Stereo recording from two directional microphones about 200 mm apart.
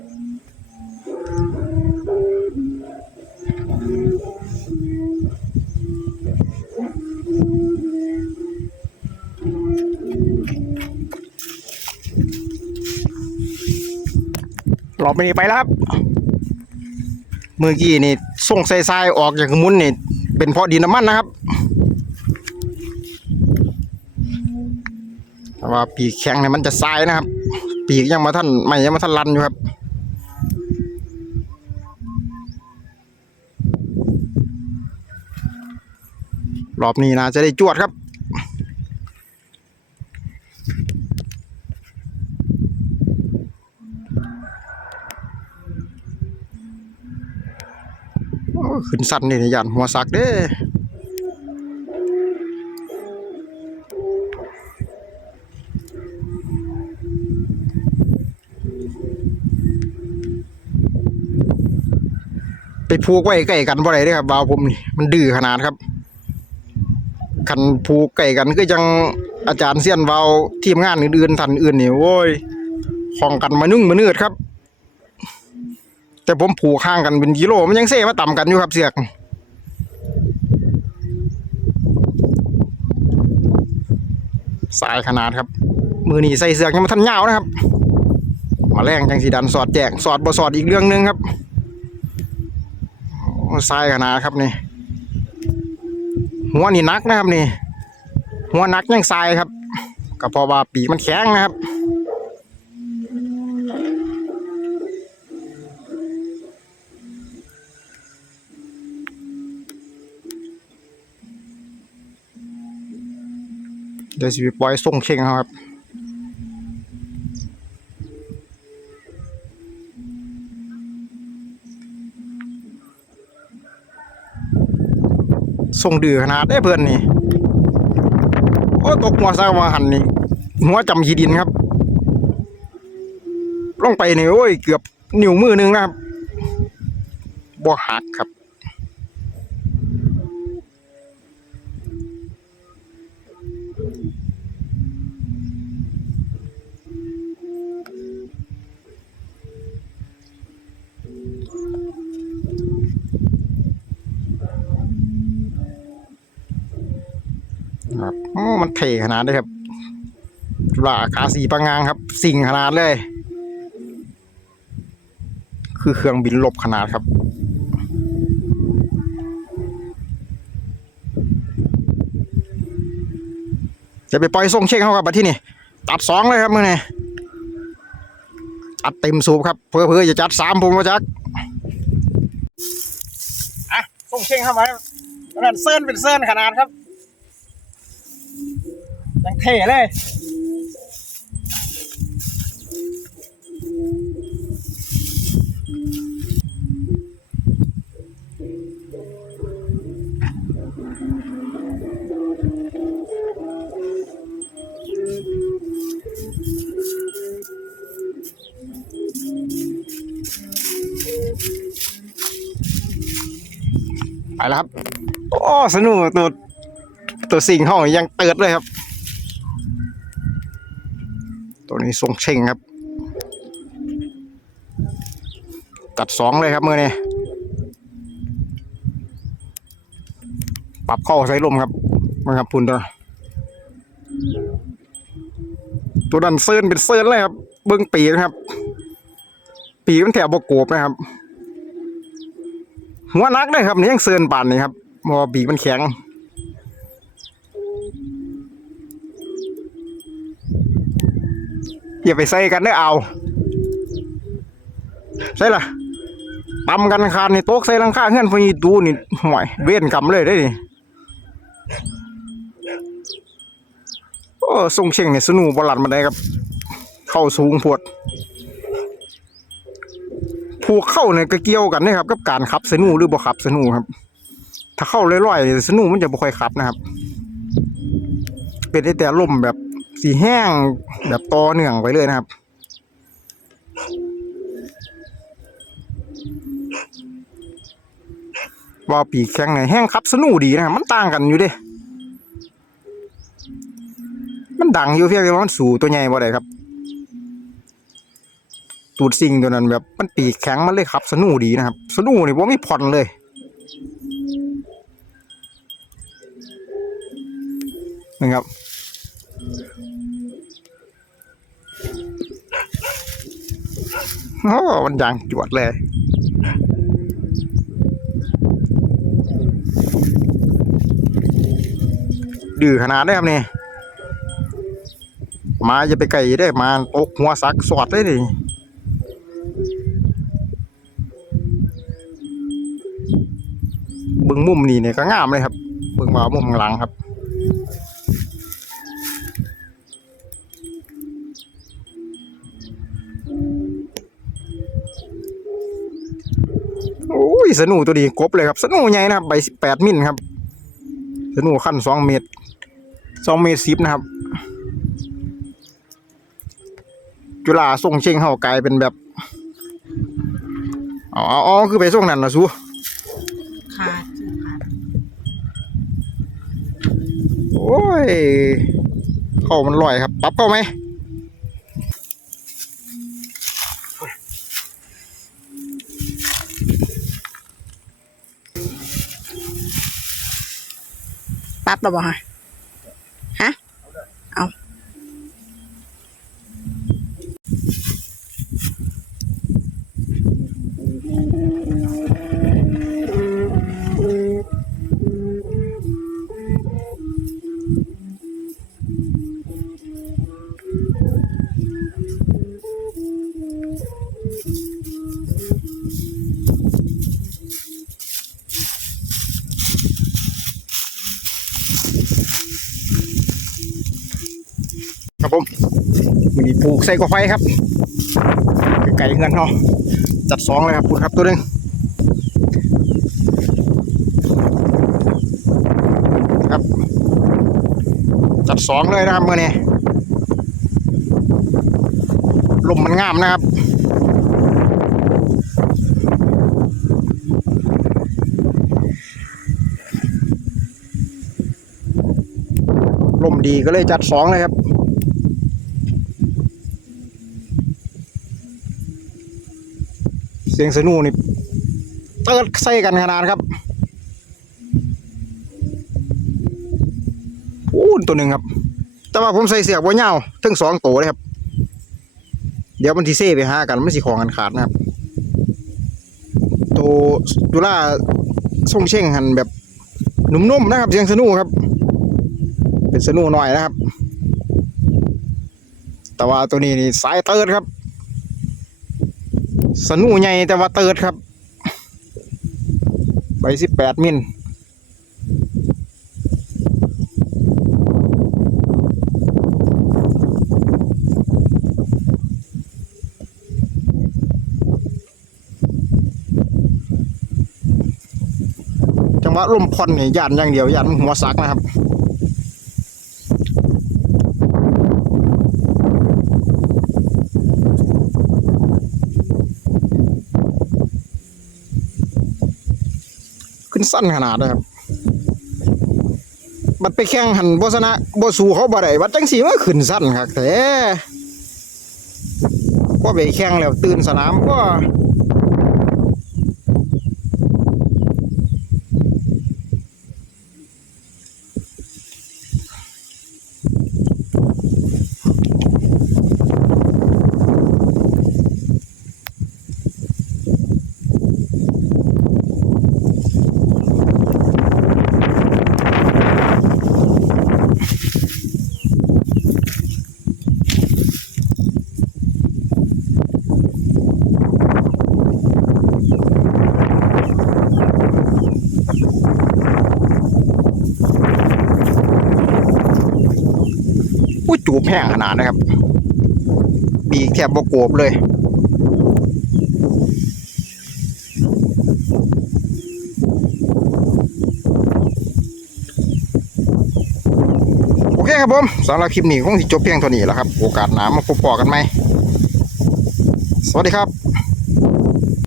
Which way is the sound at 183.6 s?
Centre (ahead or behind).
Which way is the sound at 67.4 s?
5° left (ahead or behind).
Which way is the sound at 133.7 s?
10° left (ahead or behind).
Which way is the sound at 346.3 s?
50° right (ahead or behind).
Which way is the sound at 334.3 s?
10° left (ahead or behind).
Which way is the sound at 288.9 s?
10° left (ahead or behind).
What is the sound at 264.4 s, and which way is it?
Speech, 10° left (ahead or behind).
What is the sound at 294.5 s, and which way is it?
Speech, 10° left (ahead or behind).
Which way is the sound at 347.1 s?
5° left (ahead or behind).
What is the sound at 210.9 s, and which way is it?
Music, 35° right (ahead or behind).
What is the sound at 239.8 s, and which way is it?
Speech, 10° left (ahead or behind).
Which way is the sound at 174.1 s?
10° left (ahead or behind).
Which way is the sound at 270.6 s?
10° left (ahead or behind).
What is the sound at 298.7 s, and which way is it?
Speech, 10° left (ahead or behind).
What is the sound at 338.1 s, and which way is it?
Music, 15° left (ahead or behind).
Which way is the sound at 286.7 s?
45° left (ahead or behind).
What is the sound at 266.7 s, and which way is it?
Music, 10° left (ahead or behind).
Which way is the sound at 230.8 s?
15° left (ahead or behind).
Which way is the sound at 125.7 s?
10° left (ahead or behind).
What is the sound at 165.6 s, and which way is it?
Speech, 10° left (ahead or behind).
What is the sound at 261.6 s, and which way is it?
Dog, 55° left (ahead or behind).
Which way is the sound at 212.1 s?
20° right (ahead or behind).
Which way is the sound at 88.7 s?
10° left (ahead or behind).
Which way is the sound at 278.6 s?
10° left (ahead or behind).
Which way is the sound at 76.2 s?
5° left (ahead or behind).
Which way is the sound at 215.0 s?
15° right (ahead or behind).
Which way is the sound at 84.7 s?
10° left (ahead or behind).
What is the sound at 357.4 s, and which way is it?
Speech, 5° left (ahead or behind).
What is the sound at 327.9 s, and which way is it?
Speech, 10° left (ahead or behind).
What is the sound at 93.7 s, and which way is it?
Speech, 10° left (ahead or behind).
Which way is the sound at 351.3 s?
10° left (ahead or behind).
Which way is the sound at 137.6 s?
10° left (ahead or behind).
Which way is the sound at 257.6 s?
10° left (ahead or behind).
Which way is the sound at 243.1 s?
10° left (ahead or behind).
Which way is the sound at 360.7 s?
5° left (ahead or behind).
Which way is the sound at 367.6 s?
5° left (ahead or behind).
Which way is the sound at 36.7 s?
5° left (ahead or behind).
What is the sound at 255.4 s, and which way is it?
Speech, 5° left (ahead or behind).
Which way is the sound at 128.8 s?
10° left (ahead or behind).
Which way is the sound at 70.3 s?
5° left (ahead or behind).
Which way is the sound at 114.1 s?
10° left (ahead or behind).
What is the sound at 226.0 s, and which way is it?
Speech, 5° left (ahead or behind).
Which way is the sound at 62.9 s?
5° left (ahead or behind).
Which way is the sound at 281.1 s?
10° left (ahead or behind).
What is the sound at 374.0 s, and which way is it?
Dog, centre (ahead or behind).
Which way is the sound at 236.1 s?
5° left (ahead or behind).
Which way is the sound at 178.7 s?
5° left (ahead or behind).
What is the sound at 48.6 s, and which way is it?
Speech, 5° left (ahead or behind).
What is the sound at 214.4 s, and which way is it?
Speech, 30° right (ahead or behind).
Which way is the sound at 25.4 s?
5° left (ahead or behind).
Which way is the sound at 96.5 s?
5° left (ahead or behind).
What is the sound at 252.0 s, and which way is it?
Speech, 5° left (ahead or behind).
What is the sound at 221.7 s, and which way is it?
Speech, centre (ahead or behind).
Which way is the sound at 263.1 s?
15° left (ahead or behind).